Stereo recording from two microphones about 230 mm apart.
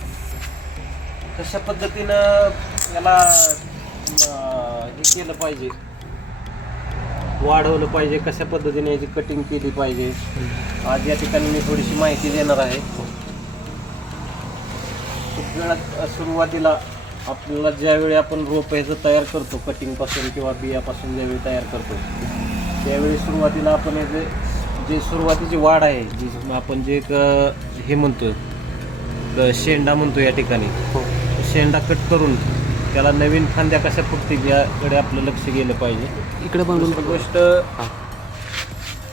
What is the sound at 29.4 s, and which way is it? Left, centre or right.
Speech, right.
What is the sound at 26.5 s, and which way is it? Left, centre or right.
Speech, right.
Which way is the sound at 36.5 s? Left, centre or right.
Centre.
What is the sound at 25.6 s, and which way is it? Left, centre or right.
Speech, right.